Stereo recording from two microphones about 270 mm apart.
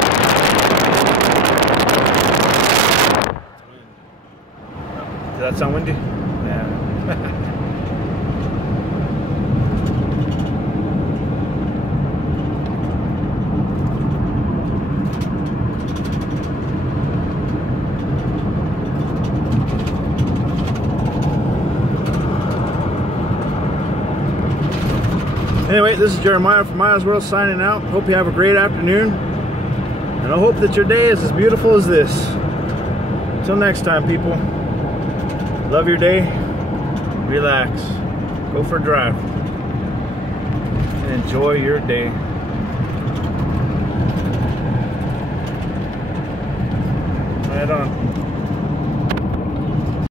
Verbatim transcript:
Did that sound windy? Yeah. Anyway, this is Jeremiah from Maya's World signing out. Hope you have a great afternoon. And I hope that your day is as beautiful as this. Until next time, people. Love your day. Relax. Go for a drive. And enjoy your day. Right on.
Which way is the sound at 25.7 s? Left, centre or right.
Centre.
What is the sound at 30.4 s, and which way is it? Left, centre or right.
Speech, centre.